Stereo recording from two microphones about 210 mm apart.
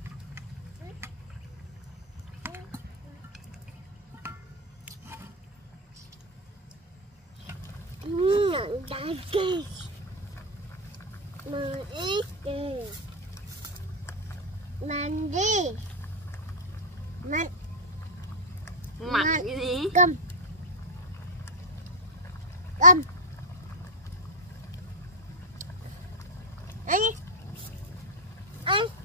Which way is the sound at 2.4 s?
10° right (ahead or behind).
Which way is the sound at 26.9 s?
40° right (ahead or behind).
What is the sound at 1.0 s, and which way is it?
Vehicle, 10° right (ahead or behind).